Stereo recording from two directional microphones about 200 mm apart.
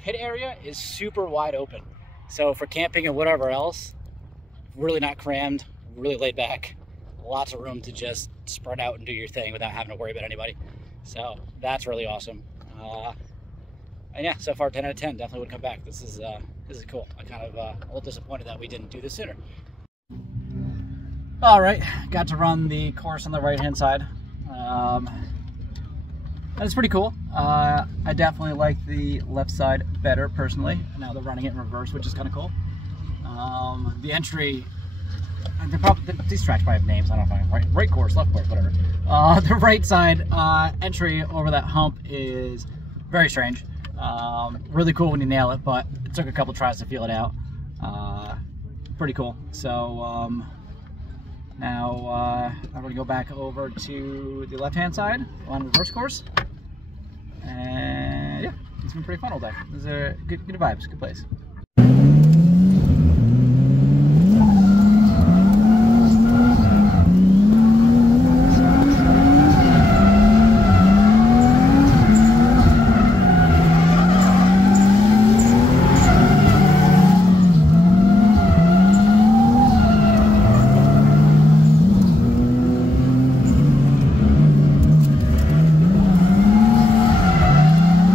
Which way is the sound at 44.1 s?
25° right (ahead or behind).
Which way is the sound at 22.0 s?
15° right (ahead or behind).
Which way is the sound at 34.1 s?
10° right (ahead or behind).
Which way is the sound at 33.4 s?
25° right (ahead or behind).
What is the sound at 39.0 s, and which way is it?
Speech, 10° right (ahead or behind).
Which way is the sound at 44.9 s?
15° right (ahead or behind).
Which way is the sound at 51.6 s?
15° right (ahead or behind).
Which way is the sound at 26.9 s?
15° right (ahead or behind).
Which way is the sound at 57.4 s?
15° right (ahead or behind).